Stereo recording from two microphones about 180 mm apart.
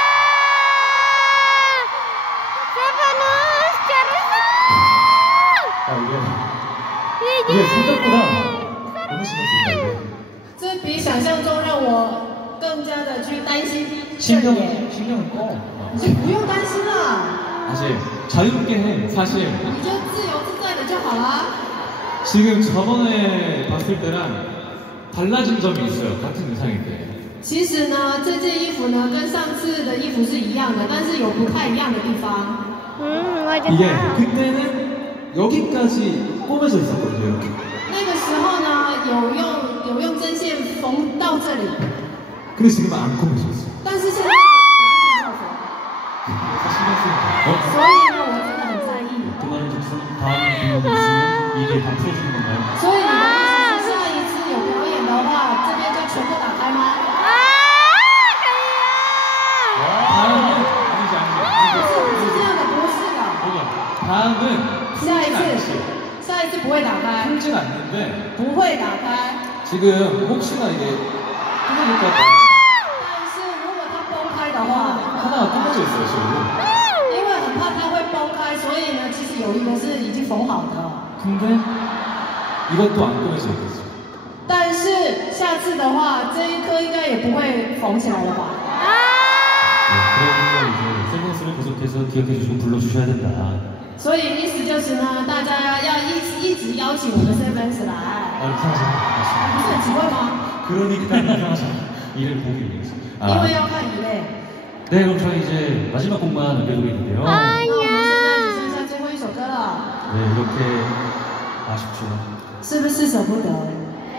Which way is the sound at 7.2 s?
Centre (ahead or behind).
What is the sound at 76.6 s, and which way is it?
Crowd, 10° left (ahead or behind).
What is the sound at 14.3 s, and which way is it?
A man's voice, 25° left (ahead or behind).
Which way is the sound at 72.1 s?
5° left (ahead or behind).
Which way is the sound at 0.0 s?
5° right (ahead or behind).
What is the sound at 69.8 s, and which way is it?
Speech, 25° left (ahead or behind).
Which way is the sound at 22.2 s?
25° left (ahead or behind).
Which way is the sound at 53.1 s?
Centre (ahead or behind).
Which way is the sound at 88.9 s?
5° left (ahead or behind).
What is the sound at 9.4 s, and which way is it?
Music, 5° right (ahead or behind).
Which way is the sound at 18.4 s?
30° left (ahead or behind).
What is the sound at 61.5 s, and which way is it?
Music, 5° left (ahead or behind).